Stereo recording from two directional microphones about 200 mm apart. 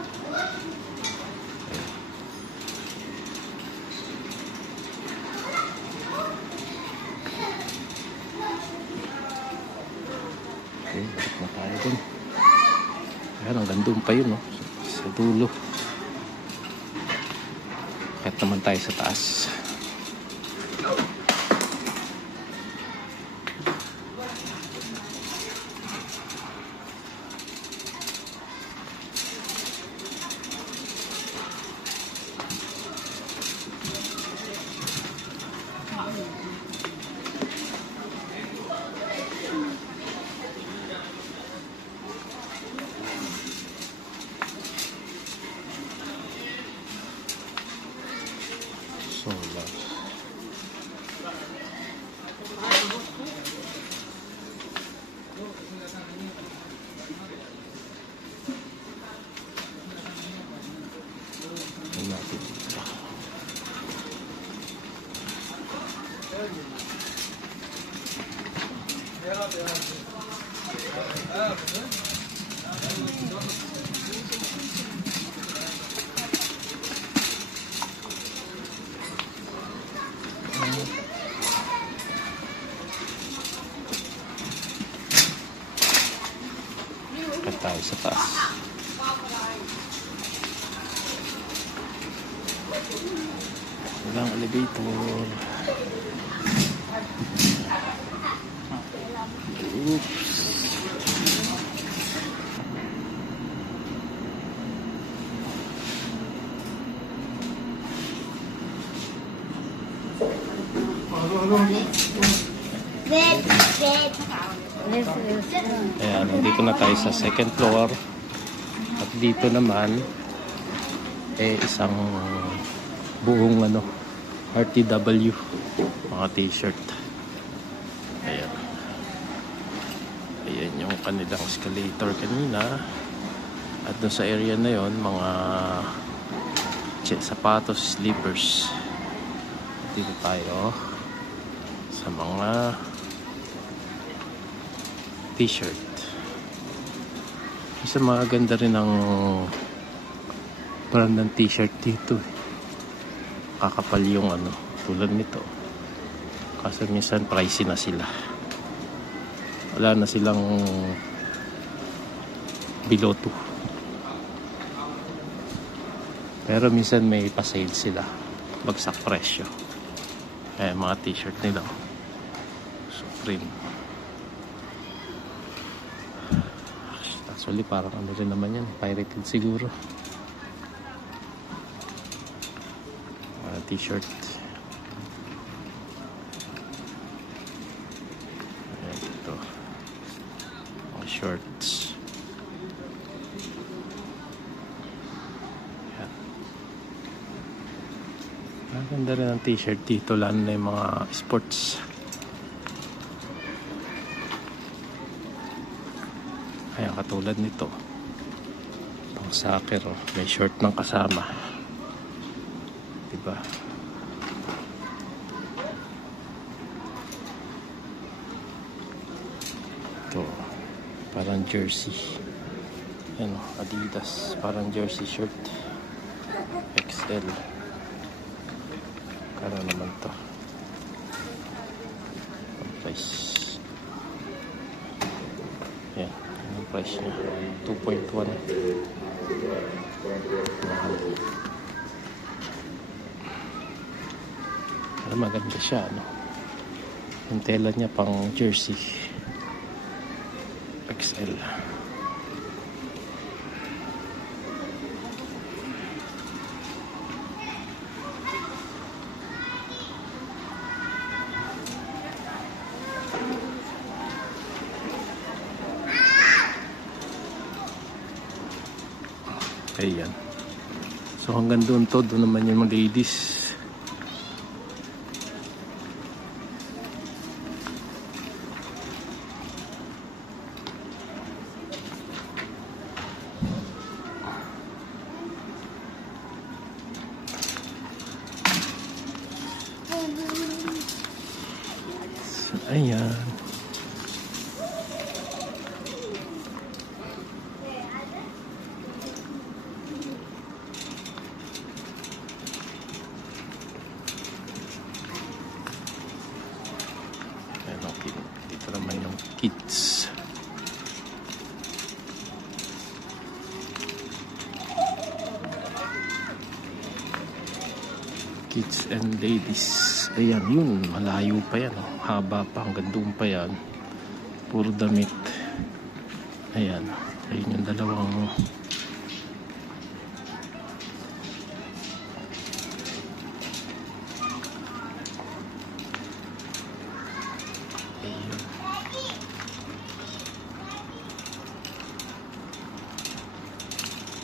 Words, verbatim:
Okay, balik na tayo dun. Ayan, ang gandun pa yun, no? Sa dulo. Kahit naman tayo sa taas. So lost. Tayo sa taas. Walang elevator. Oops. Ayan, dito na tayo sa second floor. At dito naman eh isang buong ano R T W mga t-shirt. Ayan. Ayan yung kanilang escalator kanina. At doon sa area na yon mga sapatos, slippers. Dito tayo sa mga t-shirt. Isa mga ganda rin ang brand ng t-shirt dito. Kakapal yung ano, tulad nito. Kasi minsan pricey na sila. Wala na silang below two. Pero minsan may pa-sale sila. Bagsak presyo. Eh, mga t-shirt nila. Supreme. Actually, parang ano rin naman yan. Pirated siguro. uh, t-shirt. Ito. Mga shorts. Yan. Maganda rin ang t-shirt dito, lalo na yung mga sports. Ayan, katulad nito. Pang soccer, oh. May short ng kasama. Diba? Ito. Parang jersey. Ayan, oh. Adidas. Parang jersey shirt. X L. Kano naman to? Ang price. Ayan. Price niya two point one. Mahal. Pero maganda siya, no? Yung tela niya pang jersey X L. Ayan. So hanggang doon to, doon naman yung mga ladies. Ayan. Dito naman yung kids. Kids and ladies. Ayan, yun. Malayo pa yan. Oh. Haba pa. Hanggang doon pa yan. Puro damit. Ayan. Ayun yung dalawang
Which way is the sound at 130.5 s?
Centre (ahead or behind).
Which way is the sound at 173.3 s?
Centre (ahead or behind).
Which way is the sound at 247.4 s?
15° right (ahead or behind).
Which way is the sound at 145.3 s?
5° left (ahead or behind).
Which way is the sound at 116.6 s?
Centre (ahead or behind).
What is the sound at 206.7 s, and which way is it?
A man's voice, 5° right (ahead or behind).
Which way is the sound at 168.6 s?
Centre (ahead or behind).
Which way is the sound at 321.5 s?
Centre (ahead or behind).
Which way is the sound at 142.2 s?
5° left (ahead or behind).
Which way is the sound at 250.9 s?
10° right (ahead or behind).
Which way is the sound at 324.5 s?
Centre (ahead or behind).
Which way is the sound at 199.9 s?
10° left (ahead or behind).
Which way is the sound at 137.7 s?
Centre (ahead or behind).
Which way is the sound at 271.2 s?
10° right (ahead or behind).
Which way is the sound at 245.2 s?
5° right (ahead or behind).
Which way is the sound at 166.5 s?
15° right (ahead or behind).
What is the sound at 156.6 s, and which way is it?
Speech, 10° right (ahead or behind).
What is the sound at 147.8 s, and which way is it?
Speech, 5° right (ahead or behind).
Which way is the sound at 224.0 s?
Centre (ahead or behind).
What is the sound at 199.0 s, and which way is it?
Speech, 10° right (ahead or behind).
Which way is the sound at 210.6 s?
10° right (ahead or behind).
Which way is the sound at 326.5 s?
5° right (ahead or behind).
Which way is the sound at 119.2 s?
10° right (ahead or behind).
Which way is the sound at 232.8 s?
25° right (ahead or behind).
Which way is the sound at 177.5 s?
25° right (ahead or behind).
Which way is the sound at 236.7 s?
5° right (ahead or behind).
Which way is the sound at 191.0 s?
Centre (ahead or behind).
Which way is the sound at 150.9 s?
15° right (ahead or behind).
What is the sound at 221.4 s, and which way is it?
Speech, 25° right (ahead or behind).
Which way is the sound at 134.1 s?
Centre (ahead or behind).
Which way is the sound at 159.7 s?
15° left (ahead or behind).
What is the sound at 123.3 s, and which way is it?
Speech, 20° right (ahead or behind).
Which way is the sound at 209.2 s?
25° right (ahead or behind).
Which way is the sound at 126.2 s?
15° right (ahead or behind).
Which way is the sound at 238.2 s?
10° right (ahead or behind).